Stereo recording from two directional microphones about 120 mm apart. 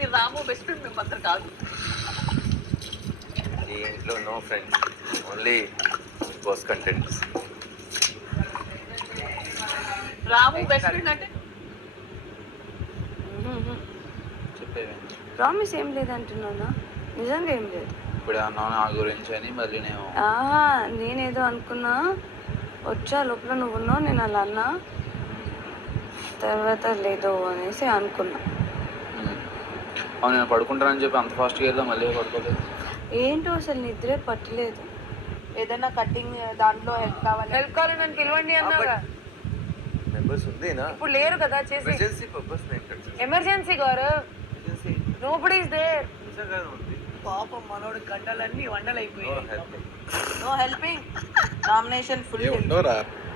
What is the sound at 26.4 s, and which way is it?
Speech, 20° right (ahead or behind).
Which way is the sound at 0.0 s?
25° right (ahead or behind).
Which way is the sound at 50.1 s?
20° right (ahead or behind).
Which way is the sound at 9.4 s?
20° right (ahead or behind).